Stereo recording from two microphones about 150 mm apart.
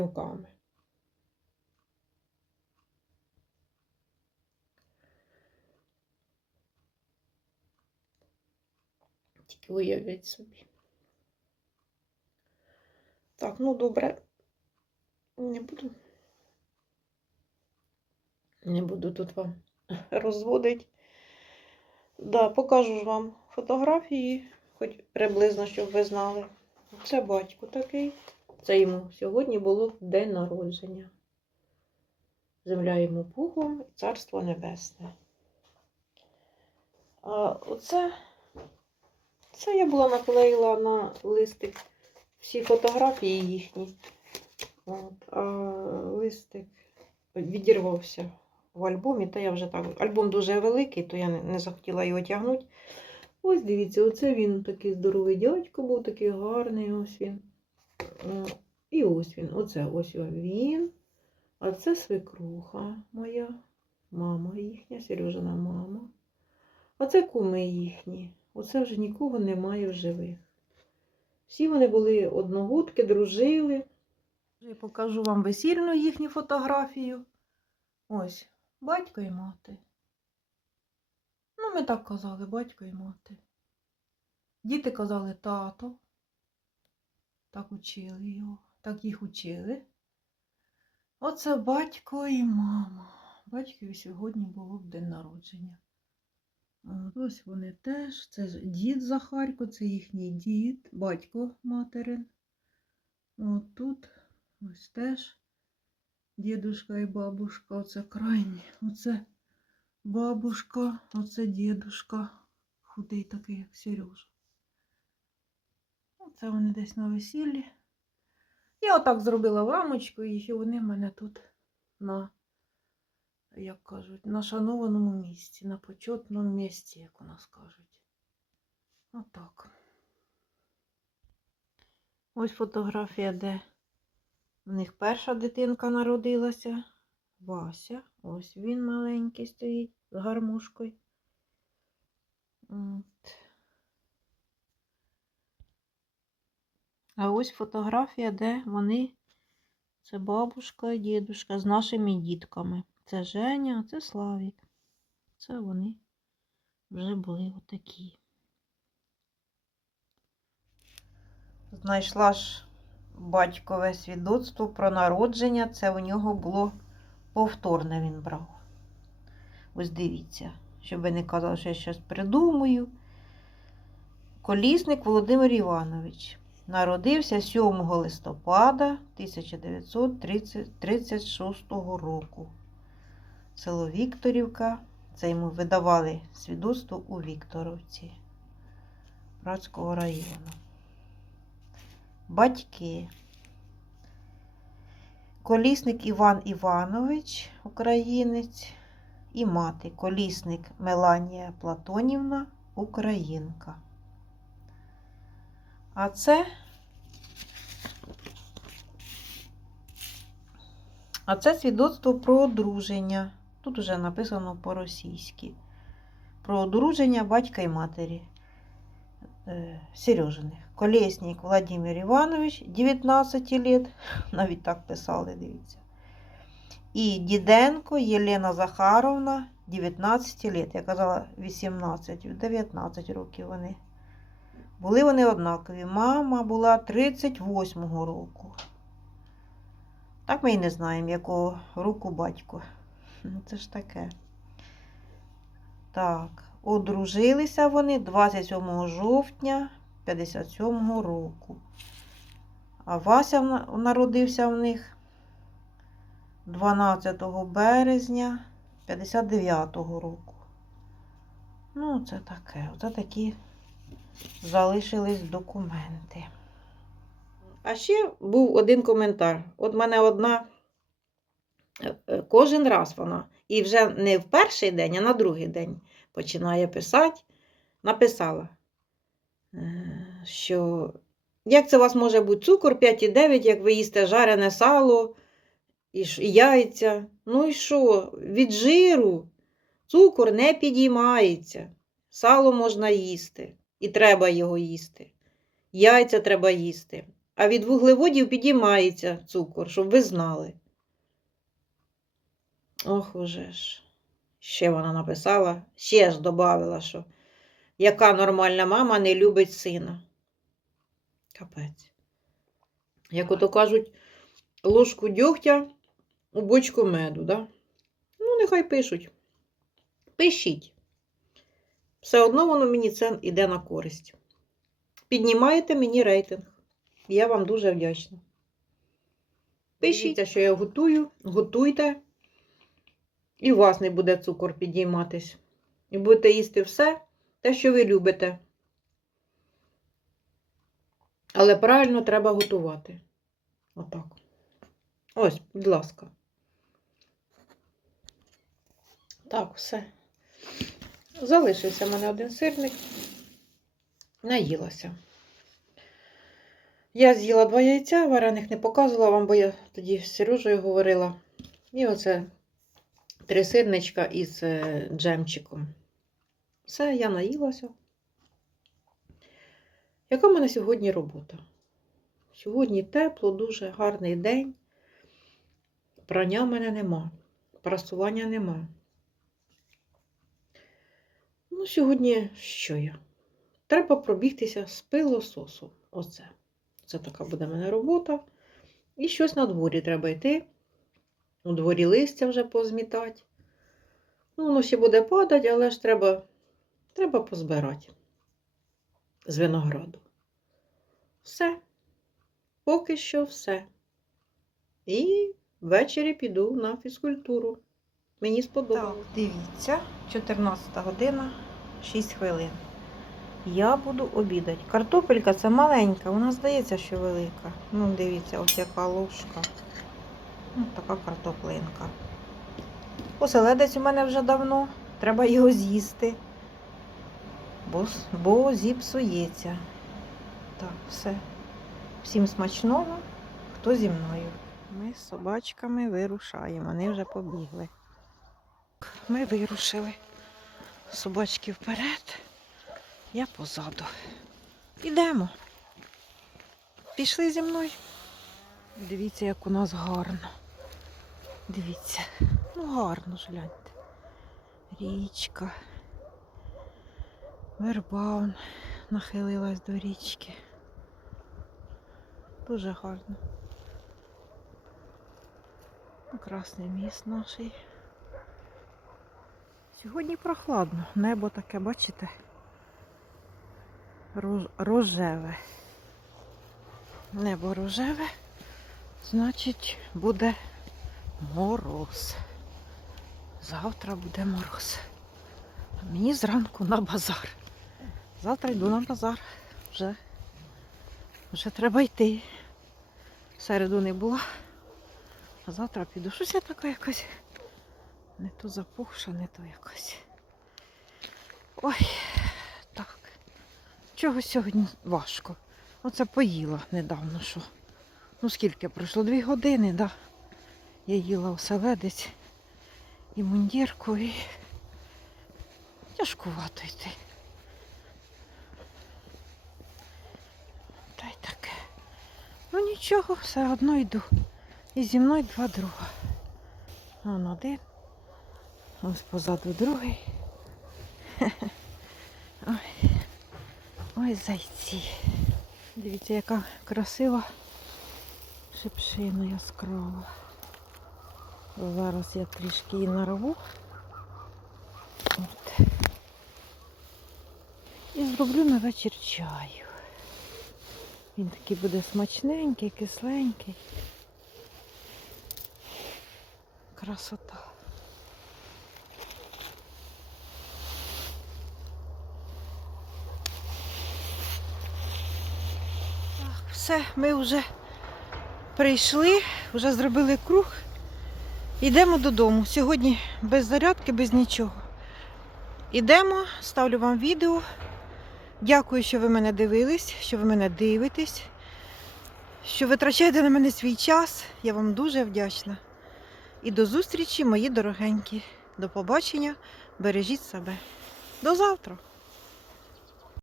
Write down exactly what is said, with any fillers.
руками. Тільки уявіть собі. Так, ну добре, не буду, не буду тут вам розводити. Да, покажу ж вам фотографії, хоч приблизно, щоб ви знали. Це батько такий. Це йому сьогодні було день народження. Земля йому пухом, царство небесне. А оце, це я була наклеїла на листик всі фотографії їхні. От, а листик відірвався в альбомі, та я вже так, альбом дуже великий, то я не, не захотіла його тягнути. Ось дивіться, оце він такий здоровий дядько був, такий гарний, ось він. І ось він, оце ось він. А це свекруха моя, мама їхня, Сережина мама. А це куми їхні. Оце вже нікого немає в живих. Всі вони були одногодки, дружили. Я покажу вам весільну їхню фотографію. Ось, батько і мати. Ну, ми так казали, батько і мати. Діти казали тато. Так учили його, так їх учили. Оце батько і мама. Батькові сьогодні було б день народження. Ось вони теж. Це дід Захарко, це їхній дід, батько материн. От тут ось теж дідушка і бабушка. Оце крайні. Оце бабушка, оце дідушка. Худий такий, як Сережа. Оце вони десь на весіллі. Я отак зробила в рамочку, і вони в мене тут на, як кажуть, на шанованому місці, на почетному місці, як у нас кажуть. Отак. Ось фотографія, де в них перша дитинка народилася. Вася. Ось він маленький стоїть з гармошкою. От. А ось фотографія, де вони, це бабушка і дідушка з нашими дітками. Це Женя, це Славік. Це вони вже були отакі. Знайшла ж батькове свідоцтво про народження. Це у нього було повторне, він брав. Ось дивіться, щоб ви не казали, що я щось придумую. Колісник Володимир Іванович. Народився сьомого листопада тисяча дев'ятсот тридцять шостого року. Село Вікторівка. Це йому видавали свідоцтво у Вікторовці Братського району. Батьки. Колісник Іван Іванович, українець. І мати. Колісник Меланія Платонівна, українка. А це, а це свідоцтво про одруження. Тут вже написано по-російськи. Про одруження батька і матері е, Сережиних. Колесник Владимир Іванович, дев'ятнадцять лет, навіть так писали, дивіться. І Діденко Єлена Захаровна, дев'ятнадцять лет. Я казала вісімнадцять, дев'ятнадцять років вони. Були вони однакові. Мама була тридцять восьмого року. Так ми і не знаємо, якого року батько. Це ж таке. Так, одружилися вони двадцять сьомого жовтня п'ятдесят сьомого року. А Вася народився в них дванадцятого березня п'ятдесят дев'ятого року. Ну, це таке. Оце такі залишились документи. А ще був один коментар. От мене одна, кожен раз вона, і вже не в перший день, а на другий день починає писати, написала, що як це у вас може бути цукор п'ять і дев'ять, як ви їсте жарене сало і яйця. Ну і що? Від жиру цукор не підіймається. Сало можна їсти. І треба його їсти. Яйця треба їсти. А від вуглеводів підіймається цукор, щоб ви знали. Ох уже ж. Ще вона написала, ще ж додавала, що яка нормальна мама не любить сина. Капець. Як ото кажуть, ложку дьогтя у бочку меду, да? Ну, нехай пишуть. Пишіть. Все одно воно мені це йде на користь. Піднімаєте мені рейтинг. Я вам дуже вдячна. Пишіть, що я готую, готуйте. І у вас не буде цукор підійматись. І будете їсти все, те, що ви любите. Але правильно треба готувати. Отак. Ось, будь ласка. Так, все. Залишився в мене один сирник. Наїлася. Я з'їла два яйця, варених не показувала вам, бо я тоді з Сережею говорила. І оце три сирничка із джемчиком. Все, я наїлася. Яка в мене сьогодні робота? Сьогодні тепло, дуже гарний день. Прання в мене нема. Прасування нема. Ну, сьогодні що я? Треба пробігтися з пилососу. Оце. Це така буде в мене робота. І щось на дворі треба йти. У дворі листя вже позмітати. Ну, воно ще буде падати, але ж треба, треба позбирати з винограду. Все. Поки що все. І ввечері піду на фізкультуру. Мені сподобалось. Так, дивіться, чотирнадцята година, шість хвилин. Я буду обідати. Картопелька це маленька, вона здається, що велика. Ну, дивіться, ось яка ложка. Ось така картоплинка. Оселедець у мене вже давно, треба його з'їсти, бо, бо зіпсується. Так, все. Всім смачного, хто зі мною. Ми з собачками вирушаємо, вони вже побігли. Ми вирушили. Собачки вперед, я позаду. Ідемо. Пішли зі мною. Дивіться, як у нас гарно. Дивіться. Ну гарно ж, гляньте. Річка. Верба нахилилась до річки. Дуже гарно. Красний міст наш. Сьогодні прохладно. Небо таке, бачите? Рожеве. Небо рожеве, значить буде мороз. Завтра буде мороз. А мені зранку на базар. Завтра йду на базар. Вже, вже треба йти. В середу не була. А завтра піду. Щось я така якась. Не то запухша, не то якась. Ой, так. Чого сьогодні важко. Оце поїла недавно, що. Ну скільки пройшло? Дві години, да? Я їла оселедець і мундірку, і тяжкувато йти. Та й таке. Ну нічого, все одно йду. І зі мною два друга. Вон один. Ось позаду другий. Ой, ой, зайці. Дивіться, яка красива шипшина яскрава. Зараз я трішки її нарву. От. І зроблю на вечір чаю. Він такий буде смачненький, кисленький. Красота. Так, все, ми вже прийшли, вже зробили круг. Йдемо додому. Сьогодні без зарядки, без нічого. Йдемо, ставлю вам відео. Дякую, що ви мене дивились, що ви мене дивитесь, що витрачаєте на мене свій час. Я вам дуже вдячна. І до зустрічі, мої дорогенькі. До побачення. Бережіть себе. До завтра.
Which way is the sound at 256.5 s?
Centre (ahead or behind).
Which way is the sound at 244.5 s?
Centre (ahead or behind).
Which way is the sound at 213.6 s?
Centre (ahead or behind).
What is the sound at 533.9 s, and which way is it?
Speech, 5° right (ahead or behind).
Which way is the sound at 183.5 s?
Centre (ahead or behind).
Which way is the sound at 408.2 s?
Centre (ahead or behind).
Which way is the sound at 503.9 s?
Centre (ahead or behind).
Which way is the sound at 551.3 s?
10° left (ahead or behind).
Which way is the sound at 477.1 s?
Centre (ahead or behind).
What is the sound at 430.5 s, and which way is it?
A woman's voice, 5° right (ahead or behind).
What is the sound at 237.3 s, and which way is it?
A woman's voice, centre (ahead or behind).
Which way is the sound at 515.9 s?
Centre (ahead or behind).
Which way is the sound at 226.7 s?
Centre (ahead or behind).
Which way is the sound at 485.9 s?
Centre (ahead or behind).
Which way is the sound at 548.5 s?
10° left (ahead or behind).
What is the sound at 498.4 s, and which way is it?
Speech, centre (ahead or behind).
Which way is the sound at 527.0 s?
5° left (ahead or behind).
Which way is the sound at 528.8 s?
15° left (ahead or behind).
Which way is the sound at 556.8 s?
Centre (ahead or behind).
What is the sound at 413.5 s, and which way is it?
A woman's voice, 10° right (ahead or behind).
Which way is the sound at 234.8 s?
Centre (ahead or behind).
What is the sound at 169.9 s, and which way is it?
Speech, centre (ahead or behind).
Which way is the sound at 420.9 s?
Centre (ahead or behind).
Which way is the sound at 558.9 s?
45° left (ahead or behind).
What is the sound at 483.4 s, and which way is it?
Speech, 5° right (ahead or behind).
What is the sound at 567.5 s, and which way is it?
Vehicle, 15° left (ahead or behind).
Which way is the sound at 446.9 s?
Centre (ahead or behind).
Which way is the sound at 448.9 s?
Centre (ahead or behind).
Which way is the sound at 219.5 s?
Centre (ahead or behind).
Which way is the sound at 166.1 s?
Centre (ahead or behind).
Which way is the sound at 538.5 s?
15° left (ahead or behind).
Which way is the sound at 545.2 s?
10° left (ahead or behind).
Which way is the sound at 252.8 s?
Centre (ahead or behind).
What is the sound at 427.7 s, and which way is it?
Speech, 10° right (ahead or behind).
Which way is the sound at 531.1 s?
5° right (ahead or behind).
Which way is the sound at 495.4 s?
5° left (ahead or behind).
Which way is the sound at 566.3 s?
Centre (ahead or behind).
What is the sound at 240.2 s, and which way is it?
A woman's voice, centre (ahead or behind).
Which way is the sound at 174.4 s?
Centre (ahead or behind).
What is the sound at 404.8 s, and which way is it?
A woman's voice, 5° left (ahead or behind).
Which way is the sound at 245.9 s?
Centre (ahead or behind).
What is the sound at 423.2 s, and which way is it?
A woman's voice, centre (ahead or behind).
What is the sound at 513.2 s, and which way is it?
Speech, 5° left (ahead or behind).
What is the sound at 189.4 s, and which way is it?
Speech, centre (ahead or behind).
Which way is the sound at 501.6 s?
Centre (ahead or behind).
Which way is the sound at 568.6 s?
5° right (ahead or behind).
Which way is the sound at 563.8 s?
45° right (ahead or behind).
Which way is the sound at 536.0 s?
Centre (ahead or behind).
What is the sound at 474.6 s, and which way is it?
Speech, 15° right (ahead or behind).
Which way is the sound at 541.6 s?
15° left (ahead or behind).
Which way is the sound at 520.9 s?
Centre (ahead or behind).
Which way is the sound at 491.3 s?
Centre (ahead or behind).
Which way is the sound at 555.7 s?
50° right (ahead or behind).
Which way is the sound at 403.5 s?
5° left (ahead or behind).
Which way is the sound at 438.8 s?
Centre (ahead or behind).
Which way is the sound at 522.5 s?
5° left (ahead or behind).